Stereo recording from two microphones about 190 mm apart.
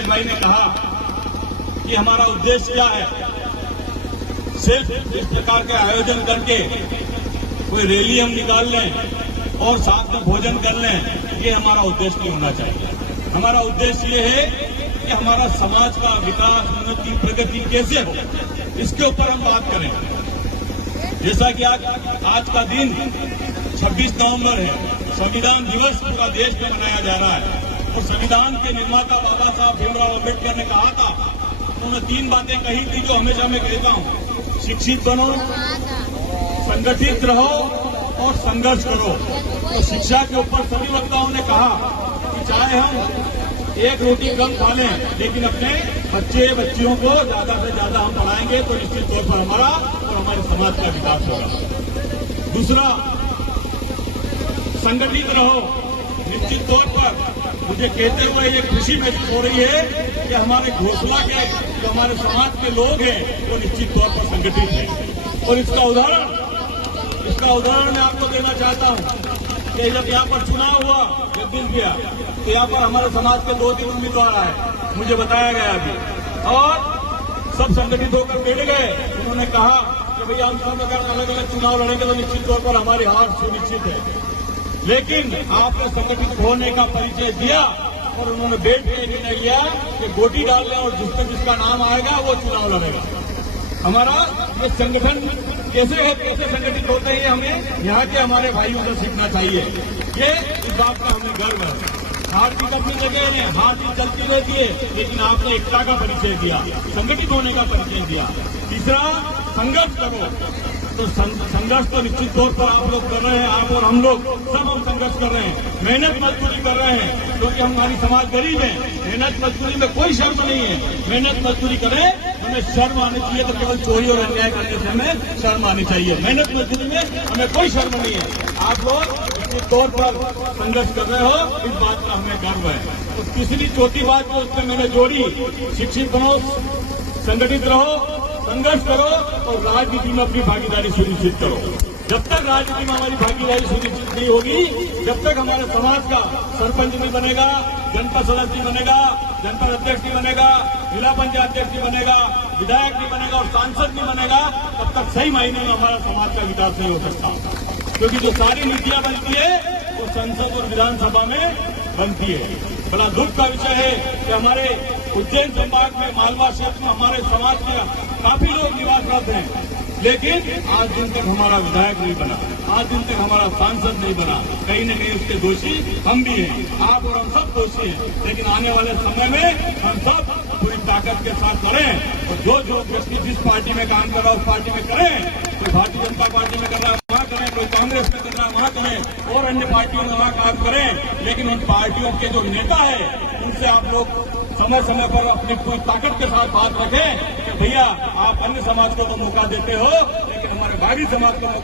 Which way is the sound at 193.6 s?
45° left (ahead or behind).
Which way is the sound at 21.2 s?
40° left (ahead or behind).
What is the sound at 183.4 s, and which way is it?
A man's voice, 45° left (ahead or behind).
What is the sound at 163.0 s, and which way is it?
Speech, 40° left (ahead or behind).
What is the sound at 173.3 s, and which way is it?
Speech, 40° left (ahead or behind).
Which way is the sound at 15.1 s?
45° left (ahead or behind).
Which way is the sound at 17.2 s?
45° left (ahead or behind).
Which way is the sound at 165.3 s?
40° left (ahead or behind).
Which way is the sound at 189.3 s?
45° left (ahead or behind).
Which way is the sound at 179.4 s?
45° left (ahead or behind).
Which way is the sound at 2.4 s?
40° left (ahead or behind).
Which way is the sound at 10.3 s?
45° left (ahead or behind).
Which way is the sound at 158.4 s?
45° left (ahead or behind).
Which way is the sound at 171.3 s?
40° left (ahead or behind).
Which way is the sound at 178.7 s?
50° left (ahead or behind).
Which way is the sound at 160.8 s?
40° left (ahead or behind).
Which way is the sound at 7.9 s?
45° left (ahead or behind).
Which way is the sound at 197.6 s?
40° left (ahead or behind).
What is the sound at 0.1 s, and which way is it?
Speech, 60° left (ahead or behind).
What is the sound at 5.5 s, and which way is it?
Speech, 30° left (ahead or behind).